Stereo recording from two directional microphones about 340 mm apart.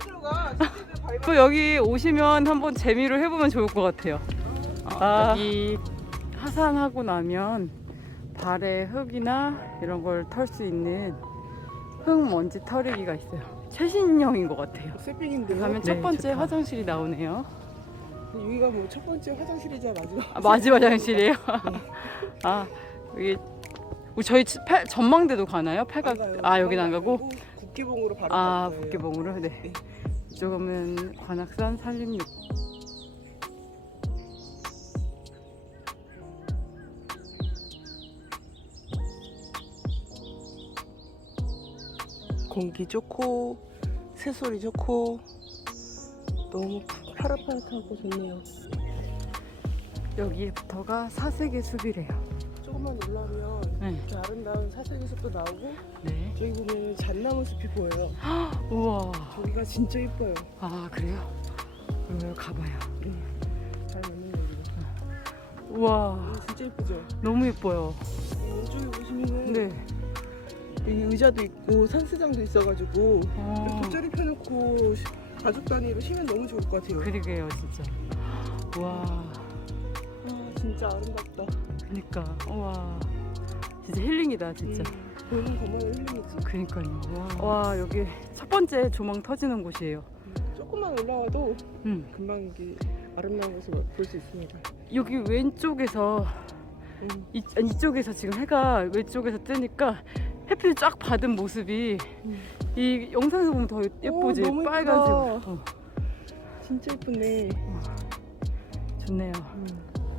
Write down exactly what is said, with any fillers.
또 여기 오시면 한번 재미로 해보면 좋을 것 같아요. 아, 여기 하산하고 나면 발에 흙이나 이런 걸 털 수 있는 흙먼지 털이기가 있어요. 최신형인 것 같아요. 새삥인데 가면 첫 번째 네, 화장실이 나오네요. 여기가 뭐 첫 번째 화장실이자 마지막 아, 마지막 화장실이에요? 네. 아 여기 저희 팔, 전망대도 가나요? 팔각 아 여긴 안 가고 국기봉으로 바로 아 갔어요. 국기봉으로 네. 네. 이쪽은 관악산 산림욕. 공기 좋고 새소리 좋고 너무 파릇파릇하고 좋네요. 여기부터가 사색의 숲이래요. 조금만 올라오면 네. 이렇게 아름다운 사색의 숲도 나오고 네. 저기 보면 잣나무 숲이 보여요. 우와. 저기가 진짜 이뻐요. 아 그래요? 그러면 가봐요. 네. 잘 맞는 여기가. 우와. 진짜 이쁘죠? 너무 이뻐요. 왼쪽에 보시면은 네. 여기 의자도 있고 산수장도 있어가지고 어. 돗자리 펴놓고 가족 단위로 쉬면 너무 좋을 것 같아요. 그러게요 진짜. 와. 아 진짜 아름답다. 그니까 와 진짜 힐링이다 진짜. 음, 보는 것만은 힐링이지. 그니까요. 와. 와 여기 첫 번째 조망 터지는 곳이에요. 음, 조금만 올라와도 음. 금방 여기 아름다운 곳을 볼 수 있습니다. 여기 왼쪽에서 음. 이, 아니, 이쪽에서 지금 해가 왼쪽에서 뜨니까 햇빛을 쫙 받은 모습이 음. 이 영상에서 보면 더 예쁘지. 오, 빨간색. 어. 진짜 예쁘네. 어. 좋네요. 음.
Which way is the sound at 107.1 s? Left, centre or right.
Right.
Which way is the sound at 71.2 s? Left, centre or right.
Left.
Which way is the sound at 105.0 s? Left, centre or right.
Centre.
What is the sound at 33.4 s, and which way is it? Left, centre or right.
Music, centre.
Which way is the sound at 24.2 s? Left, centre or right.
Centre.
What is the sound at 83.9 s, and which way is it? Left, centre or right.
Speech, centre.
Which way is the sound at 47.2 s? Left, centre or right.
Centre.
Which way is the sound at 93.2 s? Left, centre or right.
Right.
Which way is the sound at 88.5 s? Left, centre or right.
Centre.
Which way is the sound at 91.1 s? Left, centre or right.
Right.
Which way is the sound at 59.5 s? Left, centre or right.
Left.